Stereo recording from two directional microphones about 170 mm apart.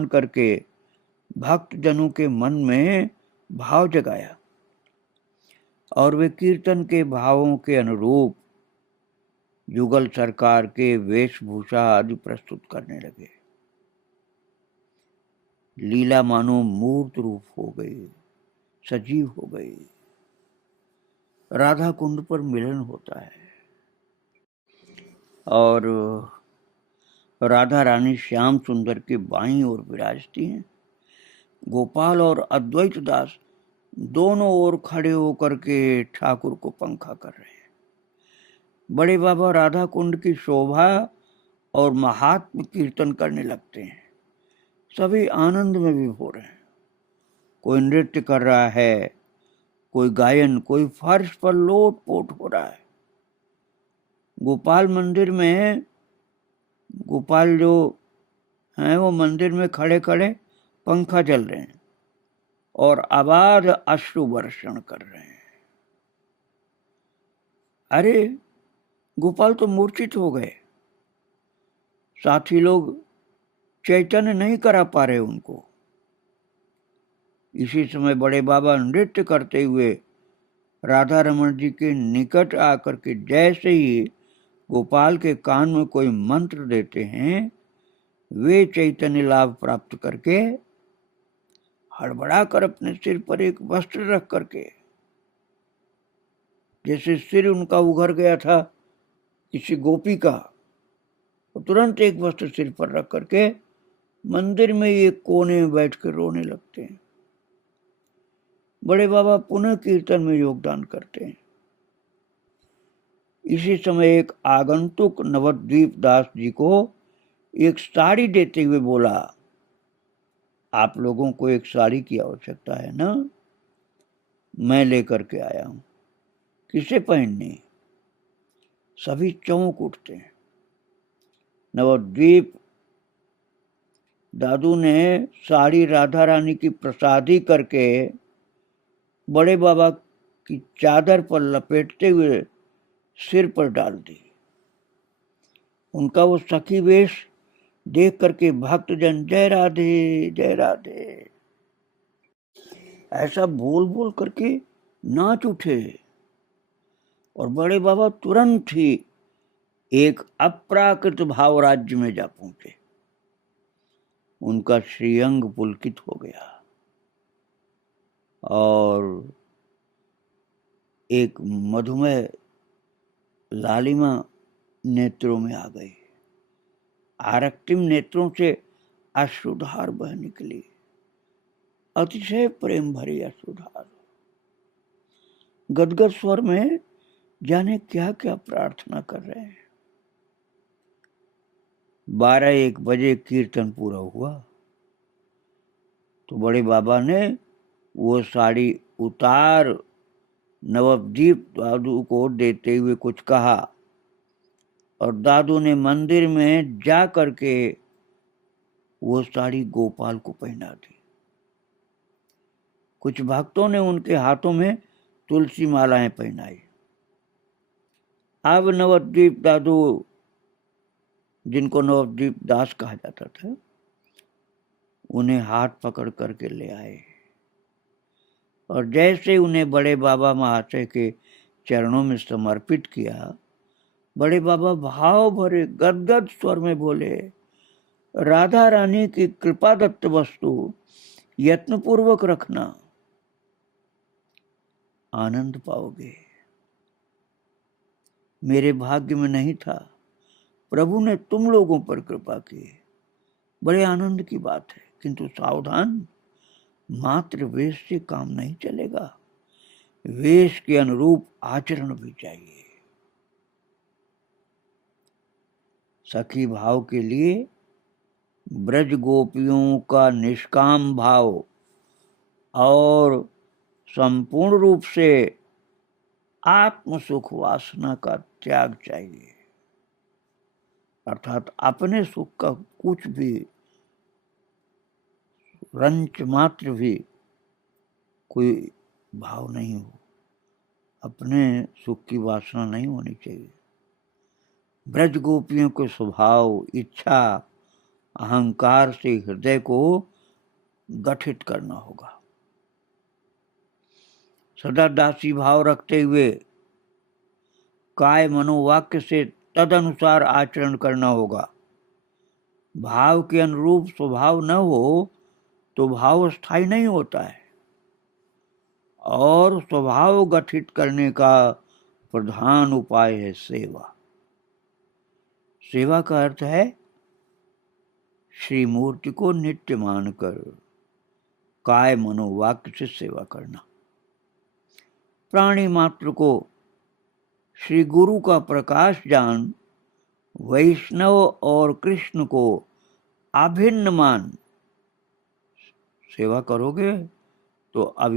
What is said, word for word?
करके भक्त जनों के मन में भाव जगाया और वे कीर्तन के भावों के अनुरूप युगल सरकार के वेशभूषा आदि प्रस्तुत करने लगे। लीला मानो मूर्त रूप हो गई, सजीव हो गई। राधा कुंड पर मिलन होता है और राधा रानी श्याम सुंदर के बाईं ओर विराजती हैं। गोपाल और अद्वैत दास दोनों ओर खड़े होकर के ठाकुर को पंखा कर रहे हैं। बड़े बाबा राधा कुंड की शोभा और महात्म कीर्तन करने लगते हैं। सभी आनंद में विभोर हैं। कोई नृत्य कर रहा है, कोई गायन, कोई फर्श पर लोट पोट हो रहा है। गोपाल मंदिर में गोपाल जो हैं वो मंदिर में खड़े खड़े पंखा चल रहे हैं और आबाद अश्रु वर्षण कर रहे हैं। अरे गोपाल तो मूर्छित हो गए। साथी लोग चैतन्य नहीं करा पा रहे उनको। इसी समय बड़े बाबा नृत्य करते हुए राधा रमण जी के निकट आकर के जैसे ही गोपाल के कान में कोई मंत्र देते हैं, वे चैतन्य लाभ प्राप्त करके हड़बड़ा कर अपने सिर पर एक वस्त्र रख करके, जैसे सिर उनका उघर गया था किसी गोपी का, तो तुरंत एक वस्त्र सिर पर रख करके मंदिर में एक कोने में बैठ कर रोने लगते हैं। बड़े बाबा पुनः कीर्तन में योगदान करते हैं। इसी समय एक आगंतुक नवद्वीप दास जी को एक साड़ी देते हुए बोला, आप लोगों को एक साड़ी की आवश्यकता है ना, मैं लेकर के आया हूं, किसे पहननी? सभी चौंक उठते हैं। नवद्वीप दादू ने साड़ी राधा रानी की प्रसादी करके बड़े बाबा की चादर पर लपेटते हुए सिर पर डाल दी। उनका वो सखी वेश देख करके भक्तजन जय राधे जय राधे ऐसा बोल बोल करके नाच उठे और बड़े बाबा तुरंत ही एक अप्राकृत भाव राज्य में जा पहुंचे। उनका श्रीअंग पुलकित हो गया और एक मधुमेह लालिमा नेत्रों में आ गई। आरक्तिम नेत्रों से अश्रुधार बह निकली, अतिशय प्रेम भरी अश्रुधार। गदगद स्वर में जाने क्या क्या प्रार्थना कर रहे हैं। बारह एक बजे कीर्तन पूरा हुआ तो बड़े बाबा ने वो साड़ी उतार नवदीप दादू को देते हुए कुछ कहा और दादू ने मंदिर में जा करके वो साड़ी गोपाल को पहना दी। कुछ भक्तों ने उनके हाथों में तुलसी मालाएं पहनाई। अब नवदीप दादू, जिनको नवदीप दास कहा जाता था, उन्हें हाथ पकड़ करके ले आए और जैसे उन्हें बड़े बाबा महाशय के चरणों में समर्पित किया, बड़े बाबा भाव भरे गदगद स्वर में बोले, राधा रानी की कृपा दत्त वस्तु यत्नपूर्वक रखना, आनंद पाओगे। मेरे भाग्य में नहीं था, प्रभु ने तुम लोगों पर कृपा की, बड़े आनंद की बात है, किंतु सावधान, मात्र वेश से काम नहीं चलेगा, वेश के अनुरूप आचरण भी चाहिए। सखी भाव के लिए ब्रज गोपियों का निष्काम भाव और संपूर्ण रूप से आत्म सुख वासना का त्याग चाहिए, अर्थात अपने सुख का कुछ भी रंच मात्र भी कोई भाव नहीं हो, अपने सुख की वासना नहीं होनी चाहिए। ब्रज गोपियों के स्वभाव, इच्छा, अहंकार से हृदय को गठित करना होगा। सदा दासी भाव रखते हुए काय मनोवाक्य से तदनुसार आचरण करना होगा। भाव के अनुरूप स्वभाव न हो तो भाव स्थायी नहीं होता है और स्वभाव गठित करने का प्रधान उपाय है सेवा। सेवा का अर्थ है श्री मूर्ति को नित्य मानकर काय मनोवाक्य से सेवा करना। प्राणी मात्र को श्री गुरु का प्रकाश जान, वैष्णव और कृष्ण को अभिन्न मान सेवा करोगे तो अभी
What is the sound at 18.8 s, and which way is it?
Speech, 70° right (ahead or behind).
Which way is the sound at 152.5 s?
15° right (ahead or behind).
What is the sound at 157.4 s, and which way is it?
A man's voice, 55° right (ahead or behind).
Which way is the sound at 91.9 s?
65° right (ahead or behind).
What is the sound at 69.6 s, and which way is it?
Speech, 60° right (ahead or behind).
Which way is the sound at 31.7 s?
70° right (ahead or behind).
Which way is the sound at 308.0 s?
65° right (ahead or behind).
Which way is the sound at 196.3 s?
60° right (ahead or behind).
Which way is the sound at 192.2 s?
60° right (ahead or behind).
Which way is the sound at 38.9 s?
75° right (ahead or behind).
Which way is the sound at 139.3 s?
50° right (ahead or behind).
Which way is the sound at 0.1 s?
70° right (ahead or behind).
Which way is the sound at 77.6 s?
70° right (ahead or behind).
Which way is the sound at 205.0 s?
55° right (ahead or behind).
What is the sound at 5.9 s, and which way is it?
Speech, 65° right (ahead or behind).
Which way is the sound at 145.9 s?
55° right (ahead or behind).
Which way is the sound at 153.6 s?
45° right (ahead or behind).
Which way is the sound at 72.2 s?
70° right (ahead or behind).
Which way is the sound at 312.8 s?
70° right (ahead or behind).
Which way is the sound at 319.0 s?
65° right (ahead or behind).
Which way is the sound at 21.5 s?
65° right (ahead or behind).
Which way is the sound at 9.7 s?
60° right (ahead or behind).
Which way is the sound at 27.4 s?
70° right (ahead or behind).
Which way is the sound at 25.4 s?
35° right (ahead or behind).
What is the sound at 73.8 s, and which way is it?
Speech, 70° right (ahead or behind).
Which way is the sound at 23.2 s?
25° right (ahead or behind).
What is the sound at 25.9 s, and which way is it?
Speech, 60° right (ahead or behind).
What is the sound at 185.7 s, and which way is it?
Speech, 45° right (ahead or behind).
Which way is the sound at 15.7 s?
75° right (ahead or behind).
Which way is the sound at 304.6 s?
70° right (ahead or behind).